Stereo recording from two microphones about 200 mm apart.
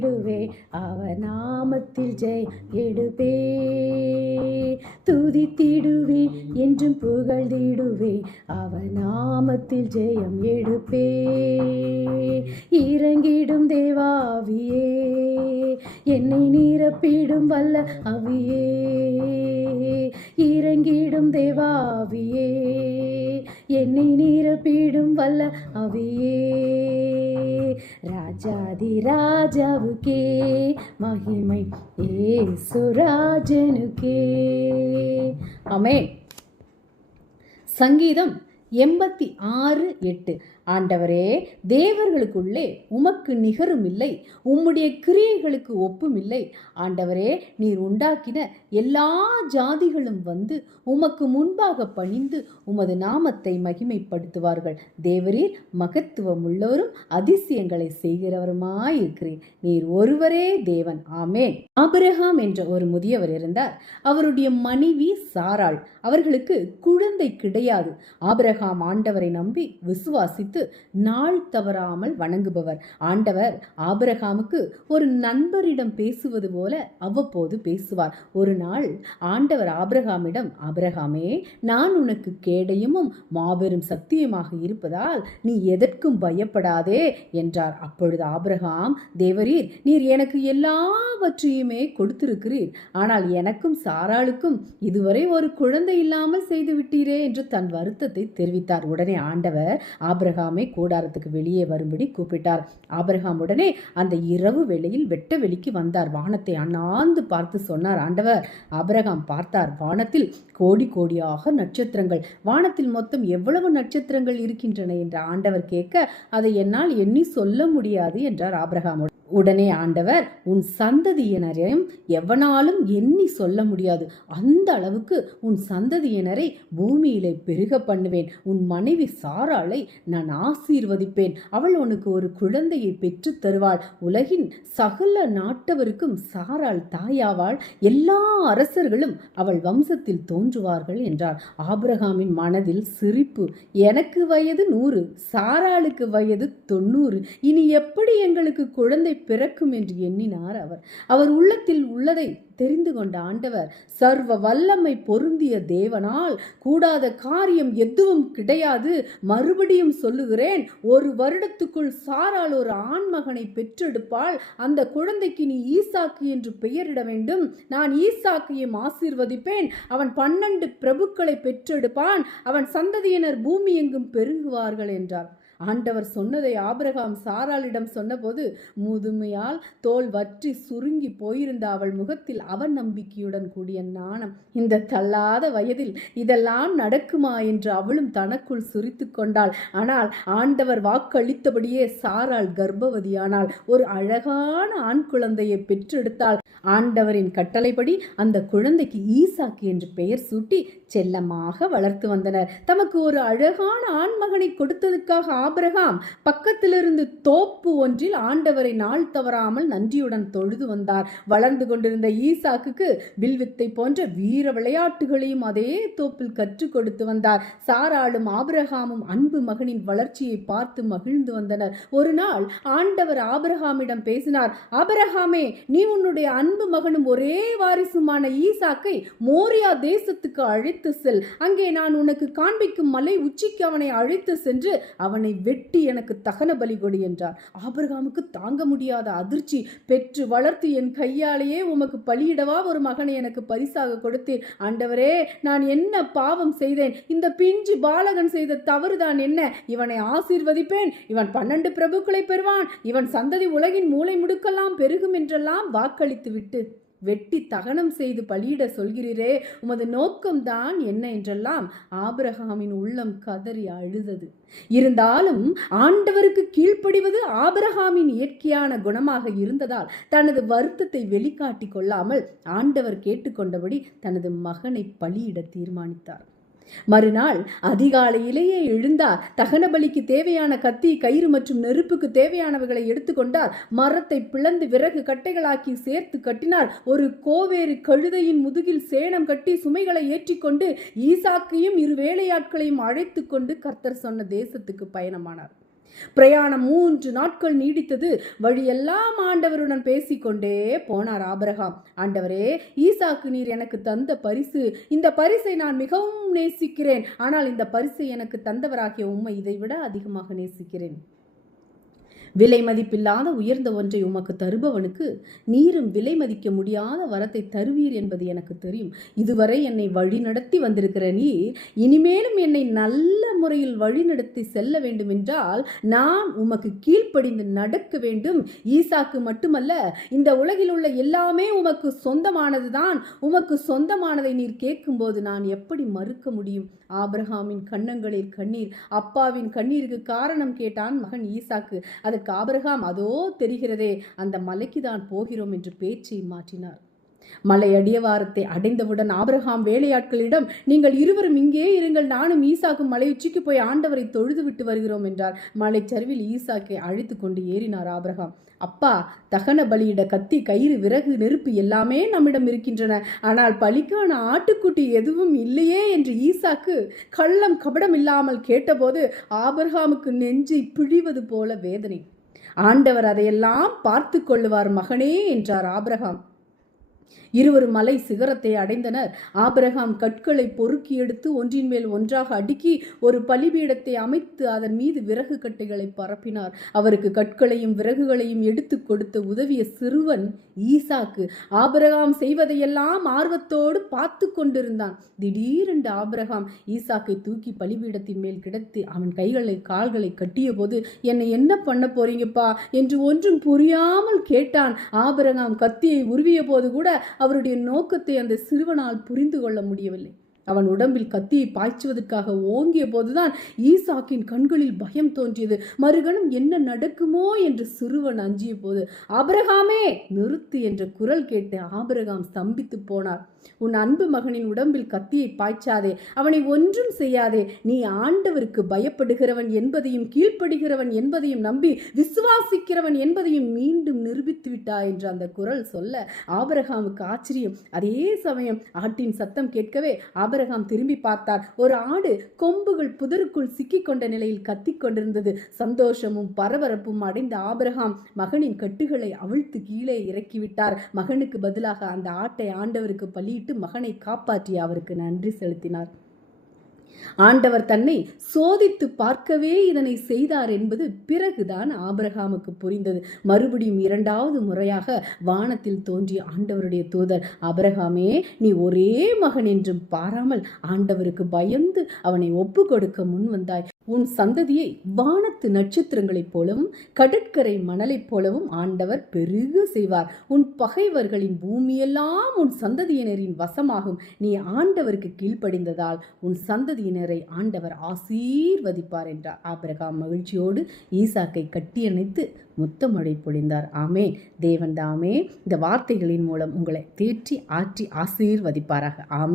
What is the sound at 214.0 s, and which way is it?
Speech, 20° right (ahead or behind).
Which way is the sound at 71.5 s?
20° right (ahead or behind).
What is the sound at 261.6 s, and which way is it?
A woman's voice, 20° right (ahead or behind).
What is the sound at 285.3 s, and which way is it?
A woman's voice, 20° right (ahead or behind).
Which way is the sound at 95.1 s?
20° right (ahead or behind).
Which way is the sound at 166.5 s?
20° right (ahead or behind).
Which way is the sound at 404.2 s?
20° right (ahead or behind).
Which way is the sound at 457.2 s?
20° right (ahead or behind).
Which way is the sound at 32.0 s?
20° right (ahead or behind).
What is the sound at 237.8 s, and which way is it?
A woman's voice, 20° right (ahead or behind).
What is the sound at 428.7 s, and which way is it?
A woman's voice, 20° right (ahead or behind).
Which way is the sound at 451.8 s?
20° right (ahead or behind).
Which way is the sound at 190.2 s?
20° right (ahead or behind).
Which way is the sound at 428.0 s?
20° right (ahead or behind).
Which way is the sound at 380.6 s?
20° right (ahead or behind).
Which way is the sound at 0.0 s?
15° right (ahead or behind).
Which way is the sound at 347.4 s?
20° right (ahead or behind).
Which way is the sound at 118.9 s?
20° right (ahead or behind).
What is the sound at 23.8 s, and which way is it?
Music, 20° right (ahead or behind).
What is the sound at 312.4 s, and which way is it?
Speech, 20° right (ahead or behind).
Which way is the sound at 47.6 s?
20° right (ahead or behind).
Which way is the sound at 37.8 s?
20° right (ahead or behind).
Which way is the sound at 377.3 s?
20° right (ahead or behind).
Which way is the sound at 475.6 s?
20° right (ahead or behind).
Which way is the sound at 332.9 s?
20° right (ahead or behind).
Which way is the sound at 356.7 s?
20° right (ahead or behind).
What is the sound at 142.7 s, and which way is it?
A woman's voice, 20° right (ahead or behind).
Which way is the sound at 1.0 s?
20° right (ahead or behind).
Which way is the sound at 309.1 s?
20° right (ahead or behind).